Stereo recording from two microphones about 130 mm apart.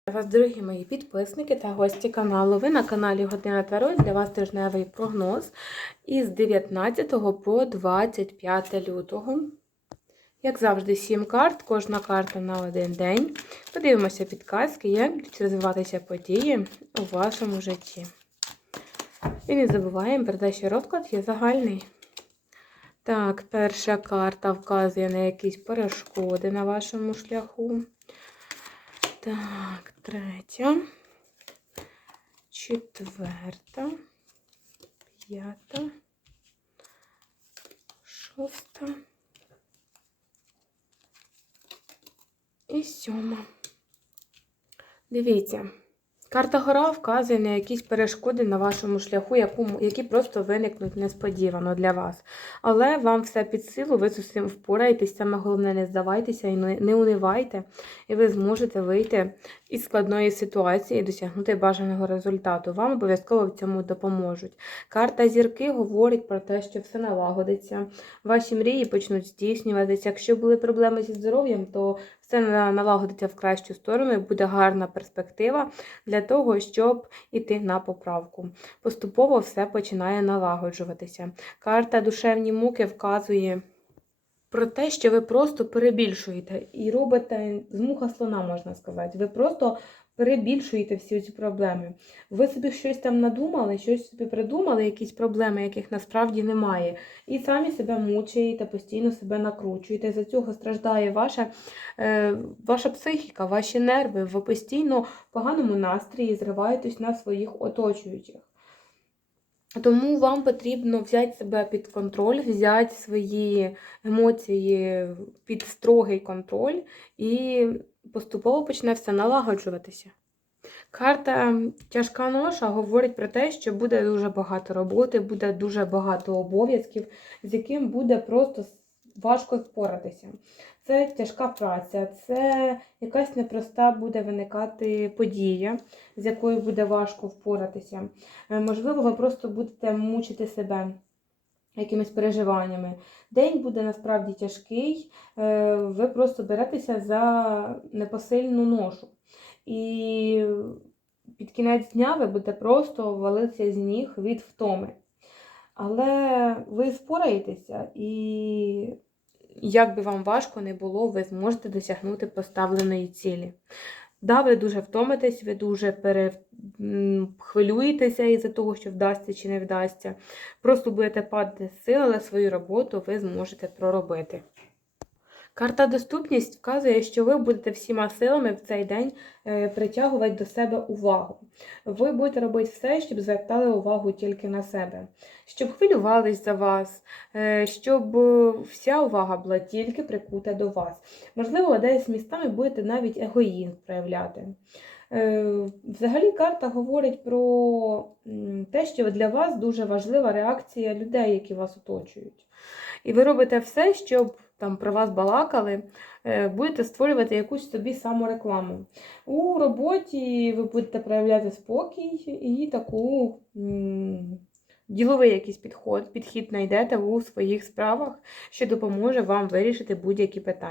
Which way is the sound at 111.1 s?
15° left (ahead or behind).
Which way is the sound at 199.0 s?
45° left (ahead or behind).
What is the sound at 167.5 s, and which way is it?
Speech, 30° left (ahead or behind).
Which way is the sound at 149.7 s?
30° left (ahead or behind).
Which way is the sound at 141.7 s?
30° left (ahead or behind).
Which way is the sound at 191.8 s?
25° left (ahead or behind).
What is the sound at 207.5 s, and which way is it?
Speech, 35° left (ahead or behind).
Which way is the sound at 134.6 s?
25° left (ahead or behind).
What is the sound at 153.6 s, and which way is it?
Speech, 30° left (ahead or behind).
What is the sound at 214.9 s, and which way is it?
Speech, 25° left (ahead or behind).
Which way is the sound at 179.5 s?
35° left (ahead or behind).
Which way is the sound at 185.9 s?
10° left (ahead or behind).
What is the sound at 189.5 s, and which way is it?
Speech, 25° left (ahead or behind).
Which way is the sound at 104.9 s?
25° left (ahead or behind).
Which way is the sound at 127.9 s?
40° left (ahead or behind).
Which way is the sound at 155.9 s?
25° left (ahead or behind).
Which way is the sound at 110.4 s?
Centre (ahead or behind).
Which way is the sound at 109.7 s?
10° left (ahead or behind).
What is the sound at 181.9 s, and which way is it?
Speech, 35° left (ahead or behind).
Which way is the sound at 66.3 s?
30° left (ahead or behind).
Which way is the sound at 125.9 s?
25° left (ahead or behind).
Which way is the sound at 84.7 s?
5° left (ahead or behind).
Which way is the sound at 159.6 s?
10° left (ahead or behind).